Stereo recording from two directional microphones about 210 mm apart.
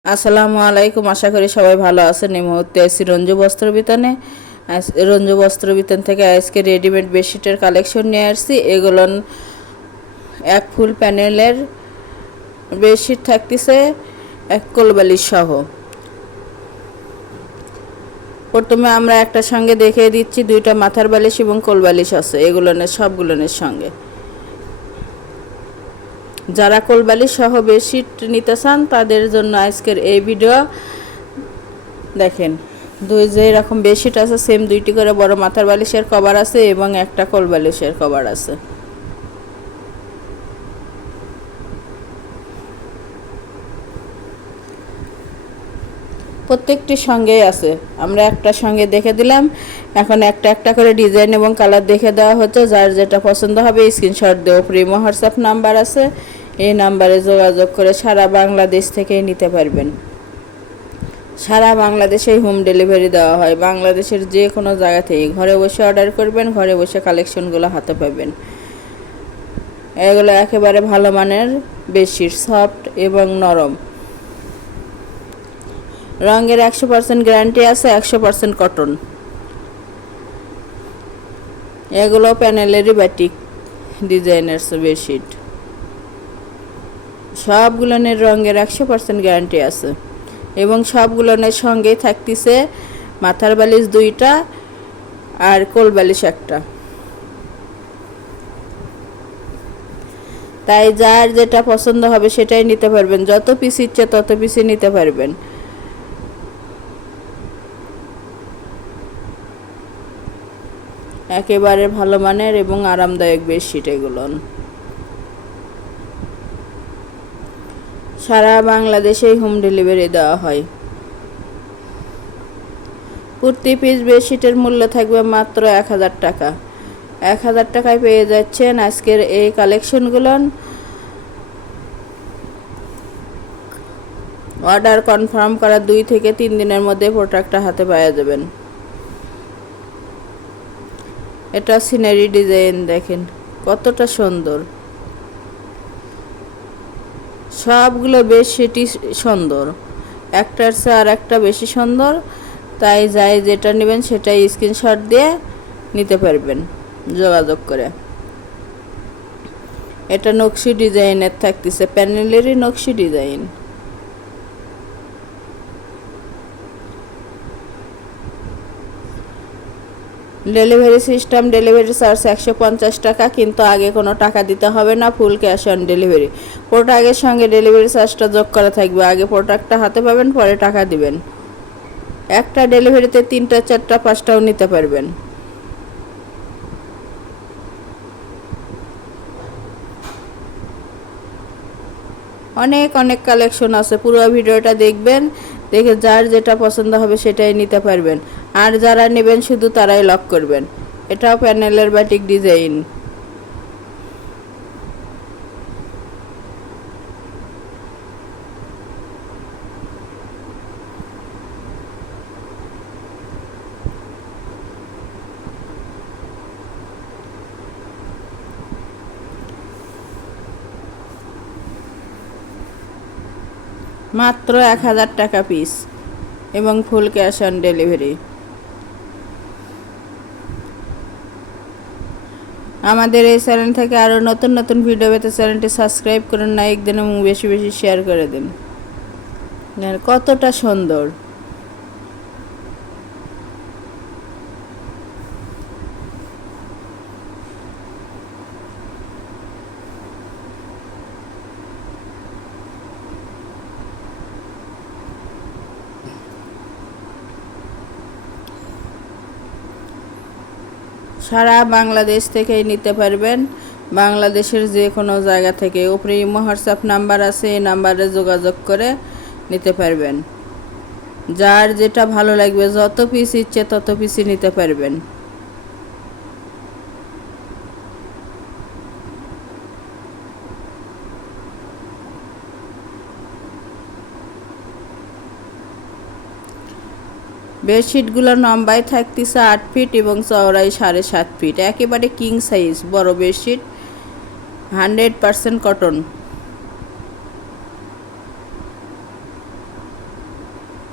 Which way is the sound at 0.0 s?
40° left (ahead or behind).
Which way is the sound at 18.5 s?
40° left (ahead or behind).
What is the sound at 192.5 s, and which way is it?
A woman's voice, 40° left (ahead or behind).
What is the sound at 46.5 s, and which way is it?
A woman's voice, 25° left (ahead or behind).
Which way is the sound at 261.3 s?
40° left (ahead or behind).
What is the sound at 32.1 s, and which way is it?
A woman's voice, 35° left (ahead or behind).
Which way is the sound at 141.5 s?
40° left (ahead or behind).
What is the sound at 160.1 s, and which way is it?
A woman's voice, 40° left (ahead or behind).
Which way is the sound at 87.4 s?
35° left (ahead or behind).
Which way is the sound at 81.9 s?
35° left (ahead or behind).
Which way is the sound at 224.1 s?
35° left (ahead or behind).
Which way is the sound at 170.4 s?
35° left (ahead or behind).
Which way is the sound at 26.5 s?
40° left (ahead or behind).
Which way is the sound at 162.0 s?
35° left (ahead or behind).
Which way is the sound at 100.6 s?
35° left (ahead or behind).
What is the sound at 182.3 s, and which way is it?
A woman's voice, 40° left (ahead or behind).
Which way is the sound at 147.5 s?
40° left (ahead or behind).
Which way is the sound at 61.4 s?
40° left (ahead or behind).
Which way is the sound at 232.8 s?
35° left (ahead or behind).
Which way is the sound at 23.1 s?
40° left (ahead or behind).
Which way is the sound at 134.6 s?
40° left (ahead or behind).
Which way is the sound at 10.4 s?
40° left (ahead or behind).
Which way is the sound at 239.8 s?
30° left (ahead or behind).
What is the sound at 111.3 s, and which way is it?
Speech, 35° left (ahead or behind).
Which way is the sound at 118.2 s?
35° left (ahead or behind).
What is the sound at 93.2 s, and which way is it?
Speech, 40° left (ahead or behind).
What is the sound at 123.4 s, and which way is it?
Speech, 35° left (ahead or behind).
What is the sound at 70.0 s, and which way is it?
A woman's voice, 35° left (ahead or behind).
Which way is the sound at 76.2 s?
35° left (ahead or behind).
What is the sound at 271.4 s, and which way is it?
Speech, 45° left (ahead or behind).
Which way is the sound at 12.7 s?
40° left (ahead or behind).